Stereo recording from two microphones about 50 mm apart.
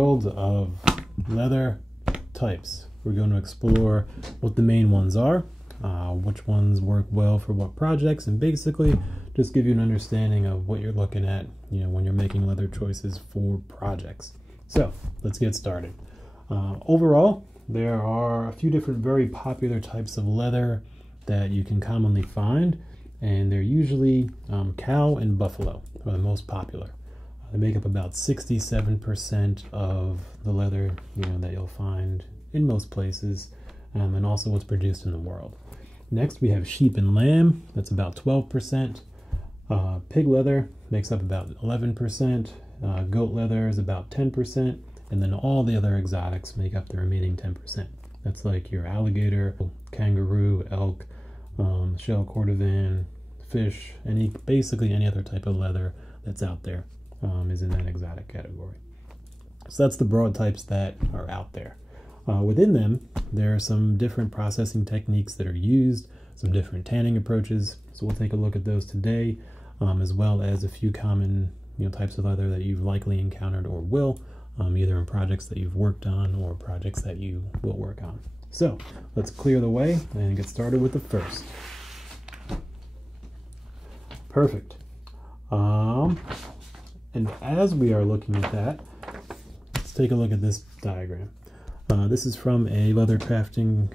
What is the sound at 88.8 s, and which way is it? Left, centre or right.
Drawer open or close, centre.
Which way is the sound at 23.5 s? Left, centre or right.
Centre.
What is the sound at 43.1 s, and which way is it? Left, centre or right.
Speech, centre.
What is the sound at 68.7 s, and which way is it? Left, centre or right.
Speech, left.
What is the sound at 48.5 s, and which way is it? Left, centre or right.
Speech, left.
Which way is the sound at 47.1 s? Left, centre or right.
Left.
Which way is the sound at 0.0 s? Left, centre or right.
Centre.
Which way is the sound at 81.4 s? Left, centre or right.
Centre.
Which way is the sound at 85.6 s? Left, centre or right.
Centre.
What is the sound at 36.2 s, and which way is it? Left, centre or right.
Speech, centre.